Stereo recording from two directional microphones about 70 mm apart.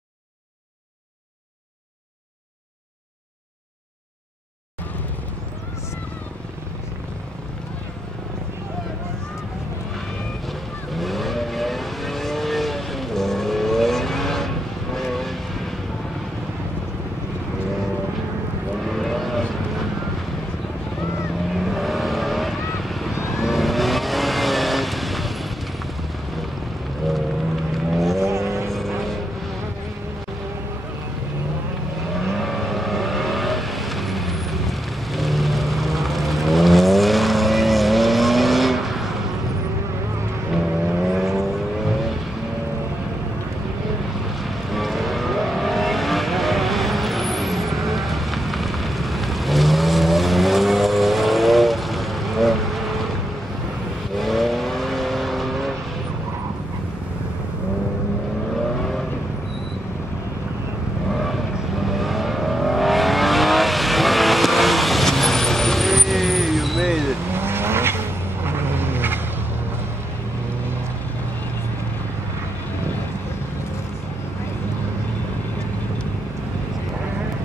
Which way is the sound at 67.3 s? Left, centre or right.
Right.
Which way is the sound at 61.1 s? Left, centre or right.
Centre.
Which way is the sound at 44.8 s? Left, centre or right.
Centre.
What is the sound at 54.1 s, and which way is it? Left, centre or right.
Vehicle, centre.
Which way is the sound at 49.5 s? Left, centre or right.
Centre.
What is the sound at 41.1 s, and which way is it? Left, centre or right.
Vehicle, centre.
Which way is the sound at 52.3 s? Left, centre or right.
Centre.